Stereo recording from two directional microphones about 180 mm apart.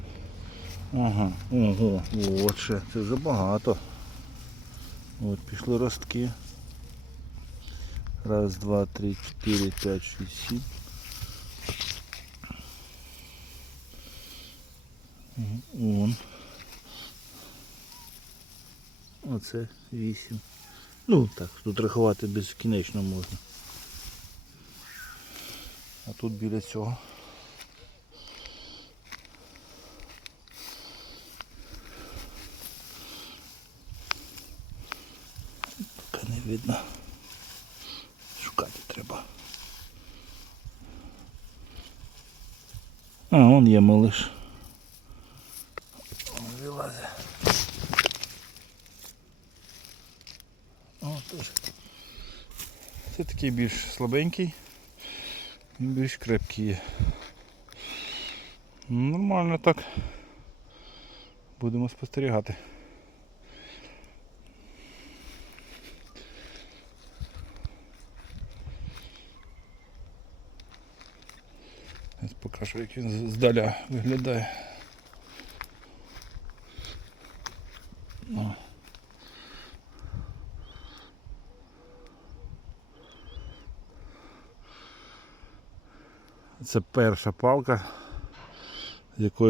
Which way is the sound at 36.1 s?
35° right (ahead or behind).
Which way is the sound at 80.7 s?
25° right (ahead or behind).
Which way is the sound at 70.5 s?
75° left (ahead or behind).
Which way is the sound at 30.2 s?
70° left (ahead or behind).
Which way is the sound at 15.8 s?
40° right (ahead or behind).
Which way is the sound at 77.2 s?
80° left.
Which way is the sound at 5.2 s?
20° right (ahead or behind).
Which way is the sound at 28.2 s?
25° right (ahead or behind).